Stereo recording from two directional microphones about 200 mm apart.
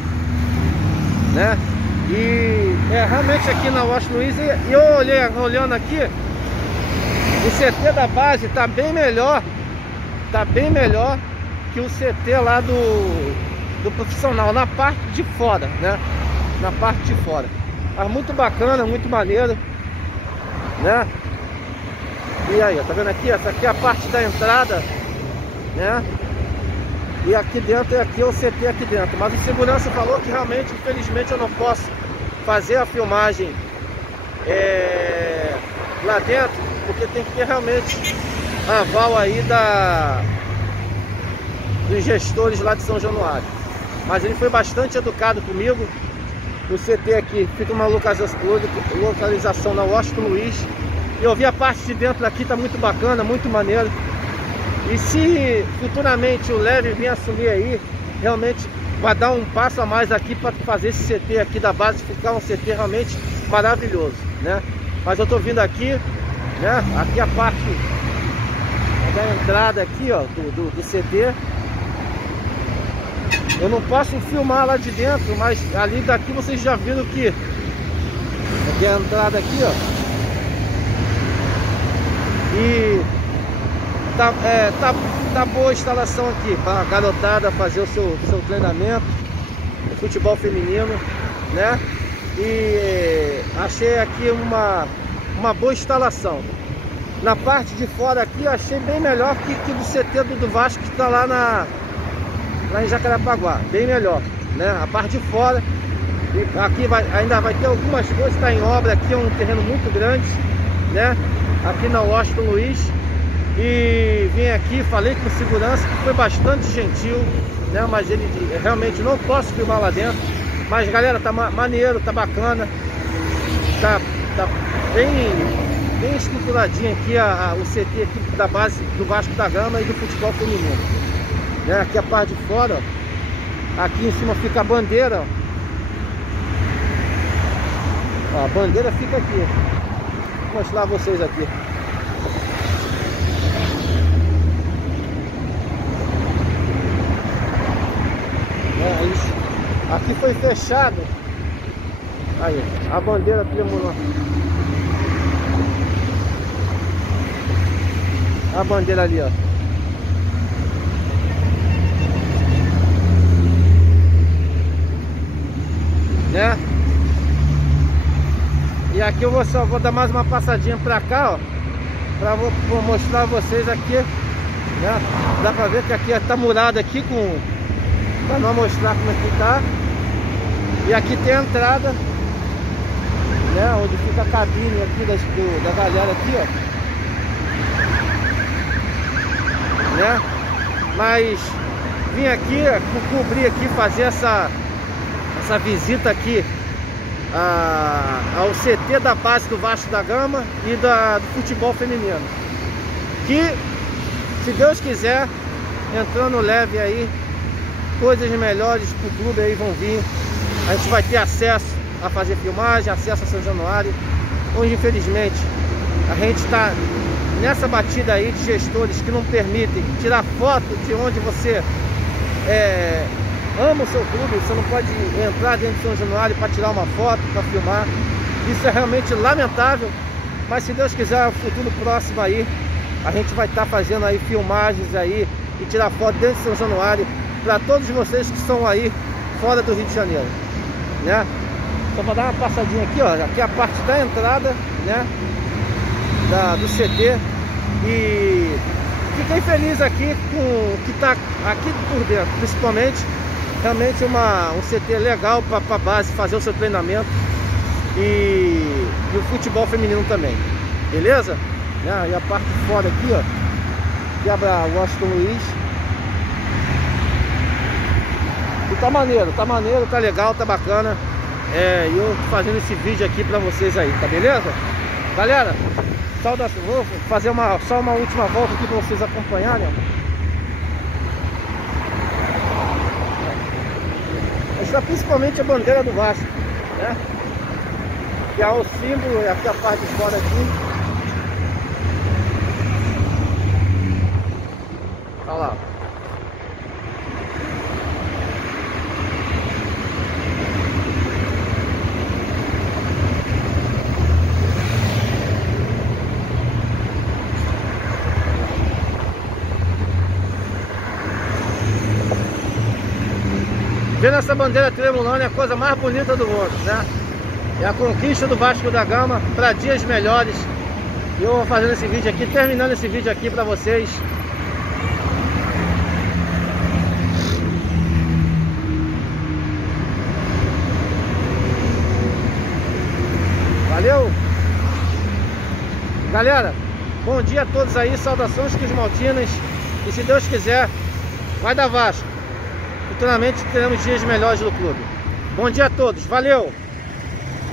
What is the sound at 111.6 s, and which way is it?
Speech, 10° right (ahead or behind).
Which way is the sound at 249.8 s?
10° right (ahead or behind).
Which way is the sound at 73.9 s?
5° left (ahead or behind).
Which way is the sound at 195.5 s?
5° right (ahead or behind).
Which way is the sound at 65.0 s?
5° left (ahead or behind).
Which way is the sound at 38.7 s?
Centre (ahead or behind).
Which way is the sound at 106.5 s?
10° right (ahead or behind).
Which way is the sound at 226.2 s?
5° right (ahead or behind).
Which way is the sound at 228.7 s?
5° right (ahead or behind).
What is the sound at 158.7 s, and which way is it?
Speech, 10° left (ahead or behind).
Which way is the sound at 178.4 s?
15° left (ahead or behind).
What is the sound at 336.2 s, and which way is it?
Speech, 10° left (ahead or behind).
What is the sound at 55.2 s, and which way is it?
Speech, 5° left (ahead or behind).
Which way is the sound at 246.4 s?
15° right (ahead or behind).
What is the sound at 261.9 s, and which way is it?
Speech, 15° left (ahead or behind).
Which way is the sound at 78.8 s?
20° right (ahead or behind).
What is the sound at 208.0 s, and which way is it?
Speech, 5° right (ahead or behind).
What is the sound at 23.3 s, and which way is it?
Speech, 5° left (ahead or behind).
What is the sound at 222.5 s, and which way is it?
Speech, 5° right (ahead or behind).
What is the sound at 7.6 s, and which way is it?
Speech, 10° right (ahead or behind).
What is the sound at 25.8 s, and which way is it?
Speech, 10° left (ahead or behind).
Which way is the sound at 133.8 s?
10° left (ahead or behind).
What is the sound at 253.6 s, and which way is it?
Speech, 10° right (ahead or behind).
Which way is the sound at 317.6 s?
5° right (ahead or behind).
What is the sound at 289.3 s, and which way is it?
Speech, 15° left (ahead or behind).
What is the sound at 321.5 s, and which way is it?
Speech, 5° right (ahead or behind).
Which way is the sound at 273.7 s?
5° right (ahead or behind).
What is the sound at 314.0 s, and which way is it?
Speech, 5° right (ahead or behind).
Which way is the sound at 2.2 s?
10° right (ahead or behind).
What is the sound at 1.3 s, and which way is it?
Speech, 5° left (ahead or behind).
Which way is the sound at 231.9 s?
10° right (ahead or behind).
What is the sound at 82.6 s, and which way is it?
Speech, 10° right (ahead or behind).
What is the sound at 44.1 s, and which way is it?
Speech, centre (ahead or behind).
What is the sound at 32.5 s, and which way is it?
Speech, centre (ahead or behind).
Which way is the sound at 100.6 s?
Centre (ahead or behind).